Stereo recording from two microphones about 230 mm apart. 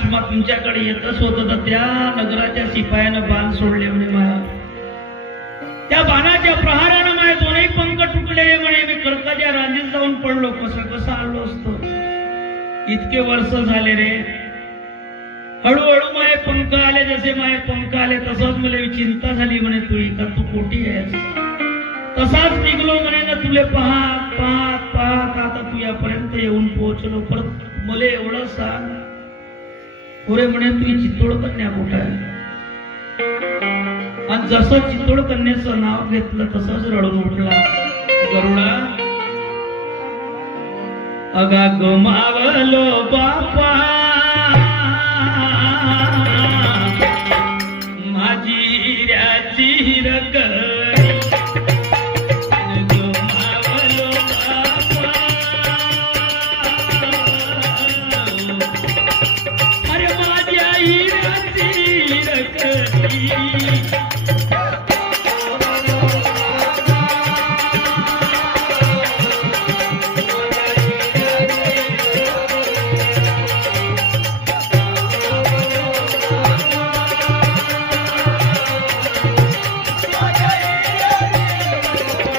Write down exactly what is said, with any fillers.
तुमच्याकडे येतच होत तर त्या नगराच्या शिपायानं बाण सोडले म्हणे माया. त्या बाणाच्या प्रहारानं माझे दोनही पंख तुटले म्हणे. मी कर्काच्या रांजीत जाऊन पडलो. कसं कसं आलो असतो. इतके वर्ष झाले रे. हळूहळू माझे पंख आले. जसे माझे पंख आले तसंच मला चिंता झाली म्हणे तुझी का तू कोटी आहेस. तसाच निघलो म्हणे ना तुले पाहत पाहत पाहत आता तू यापर्यंत येऊन पोहोचलो. परत मला एवढं सांग पुरे म्हणे तुझी चित्तोड कन्या कुठं आहे. आणि जसं चित्तोड कन्याचं नाव घेतलं तसंच रडून उठला गरुडा. अगा गमावलो बापा माझी ऱ्याची रग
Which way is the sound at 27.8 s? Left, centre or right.
Right.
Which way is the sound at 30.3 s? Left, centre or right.
Right.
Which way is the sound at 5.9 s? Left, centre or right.
Right.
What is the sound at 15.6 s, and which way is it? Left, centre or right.
A man's voice, right.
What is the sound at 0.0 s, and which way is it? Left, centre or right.
A man's voice, right.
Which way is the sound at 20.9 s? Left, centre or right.
Right.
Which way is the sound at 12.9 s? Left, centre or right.
Right.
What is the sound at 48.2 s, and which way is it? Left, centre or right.
Chant, right.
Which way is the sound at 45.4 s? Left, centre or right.
Right.